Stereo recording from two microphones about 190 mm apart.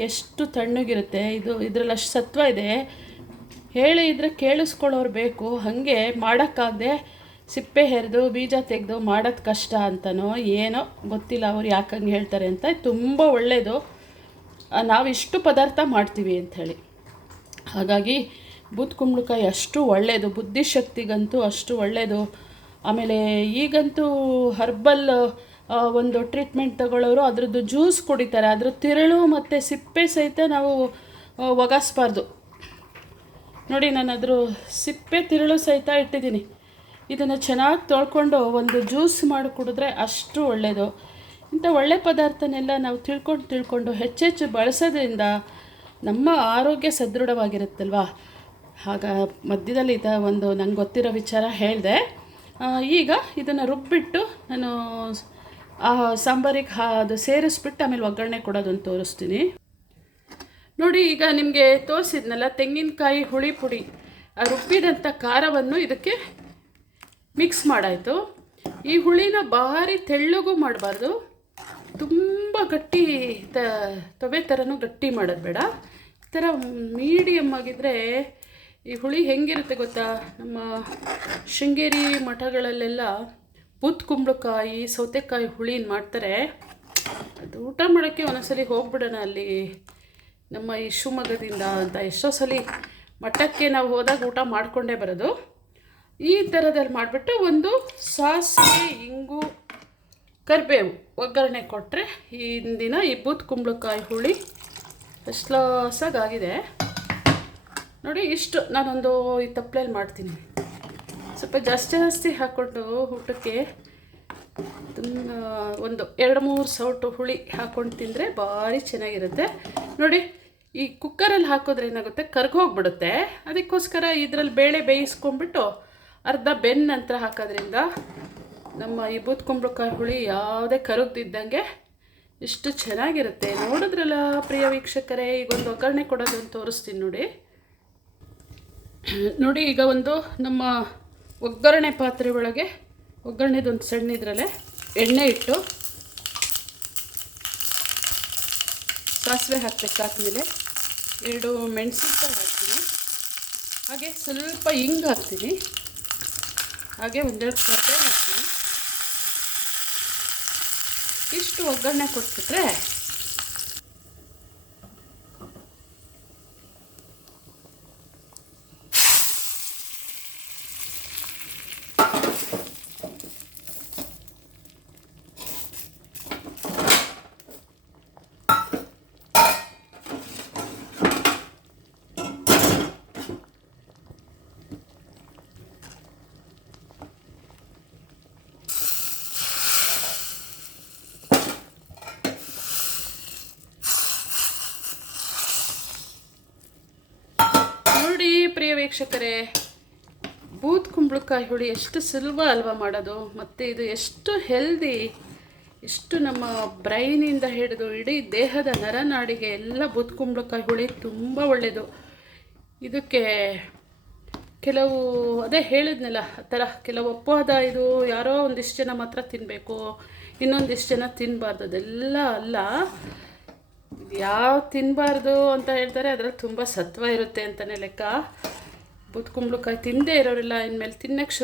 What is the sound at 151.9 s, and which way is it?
Frying, 15° right (ahead or behind).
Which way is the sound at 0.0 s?
Centre (ahead or behind).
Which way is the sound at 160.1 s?
10° right (ahead or behind).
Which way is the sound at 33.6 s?
Centre (ahead or behind).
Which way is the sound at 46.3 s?
Centre (ahead or behind).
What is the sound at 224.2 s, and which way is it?
A woman's voice, 5° left (ahead or behind).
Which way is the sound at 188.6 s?
Centre (ahead or behind).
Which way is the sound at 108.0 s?
10° right (ahead or behind).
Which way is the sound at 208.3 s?
5° right (ahead or behind).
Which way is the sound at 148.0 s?
10° right (ahead or behind).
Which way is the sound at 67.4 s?
10° right (ahead or behind).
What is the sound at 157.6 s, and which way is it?
Sizzle, 10° right (ahead or behind).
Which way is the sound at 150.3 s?
10° right (ahead or behind).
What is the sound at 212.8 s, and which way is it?
A woman's voice, 5° right (ahead or behind).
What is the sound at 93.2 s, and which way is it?
Speech, 10° right (ahead or behind).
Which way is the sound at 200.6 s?
10° right (ahead or behind).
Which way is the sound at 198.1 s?
Centre (ahead or behind).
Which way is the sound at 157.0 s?
Centre (ahead or behind).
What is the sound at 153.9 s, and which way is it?
A woman's voice, centre (ahead or behind).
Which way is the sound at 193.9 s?
15° right (ahead or behind).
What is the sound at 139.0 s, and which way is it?
A woman's voice, centre (ahead or behind).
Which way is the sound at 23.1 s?
5° right (ahead or behind).